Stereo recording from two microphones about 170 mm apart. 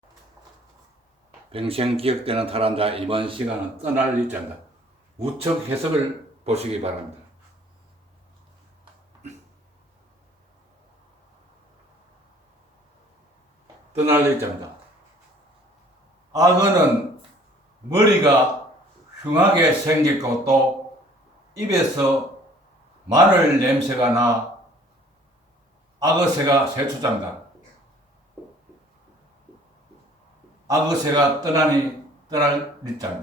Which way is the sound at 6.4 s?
35° right (ahead or behind).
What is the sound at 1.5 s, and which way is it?
Speech, 35° right (ahead or behind).